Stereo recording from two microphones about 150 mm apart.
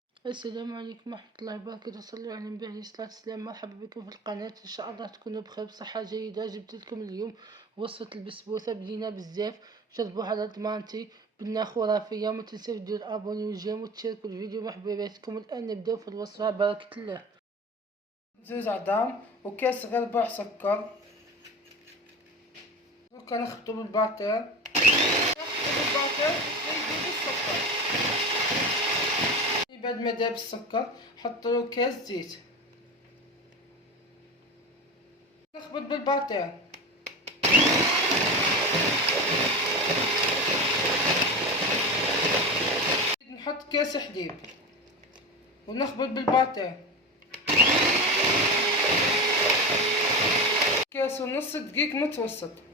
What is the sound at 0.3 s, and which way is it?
Speech, 30° right (ahead or behind).